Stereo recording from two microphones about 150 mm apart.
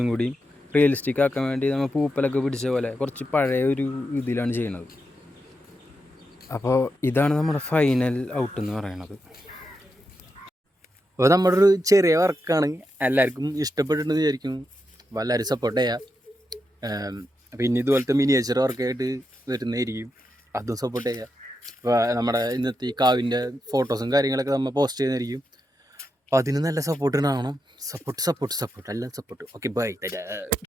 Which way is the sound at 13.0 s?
10° right (ahead or behind).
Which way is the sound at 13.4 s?
25° right (ahead or behind).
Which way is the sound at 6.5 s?
20° left (ahead or behind).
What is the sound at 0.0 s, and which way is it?
Speech, centre (ahead or behind).